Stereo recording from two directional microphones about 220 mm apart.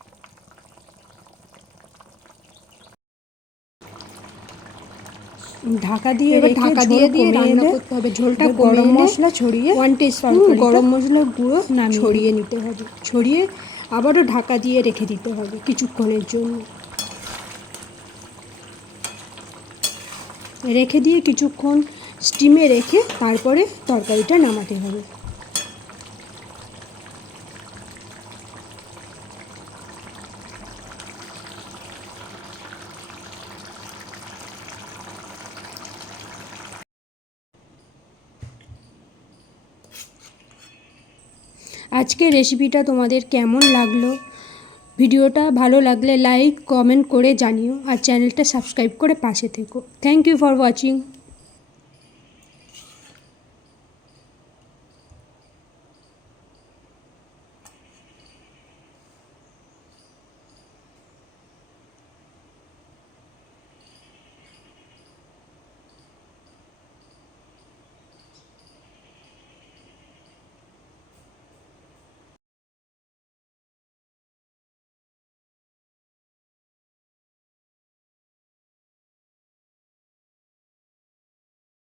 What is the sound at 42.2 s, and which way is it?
Speech, 20° left (ahead or behind).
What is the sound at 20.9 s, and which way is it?
Speech, 25° left (ahead or behind).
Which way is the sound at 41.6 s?
25° left (ahead or behind).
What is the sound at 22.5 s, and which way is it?
Speech, 20° left (ahead or behind).